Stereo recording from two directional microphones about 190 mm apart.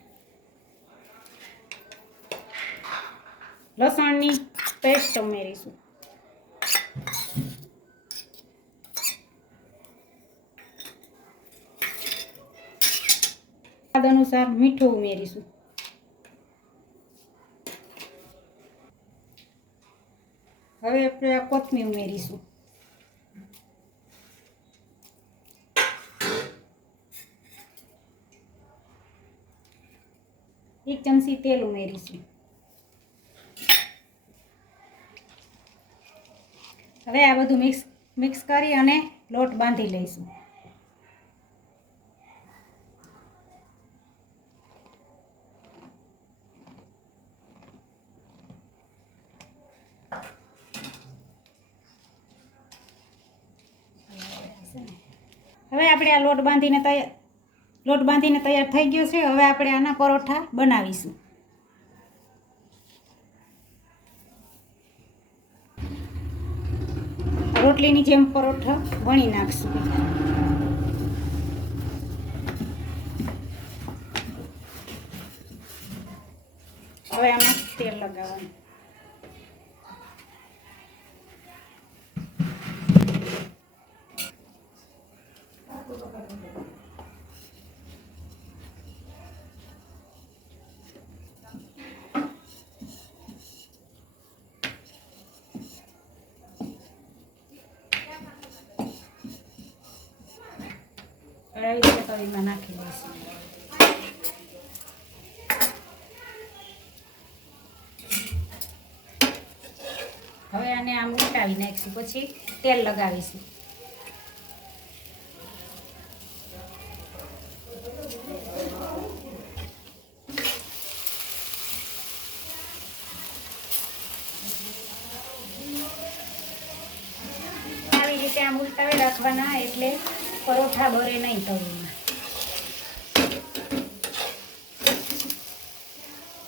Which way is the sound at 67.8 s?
60° left (ahead or behind).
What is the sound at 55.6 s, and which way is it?
A woman's voice, 50° left (ahead or behind).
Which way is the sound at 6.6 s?
55° left (ahead or behind).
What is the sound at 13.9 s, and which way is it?
A woman's voice, 60° left (ahead or behind).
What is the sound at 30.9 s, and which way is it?
A woman's voice, 55° left (ahead or behind).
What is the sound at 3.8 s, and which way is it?
Speech, 65° left (ahead or behind).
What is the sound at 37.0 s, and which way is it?
A woman's voice, 55° left (ahead or behind).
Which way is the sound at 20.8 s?
65° left (ahead or behind).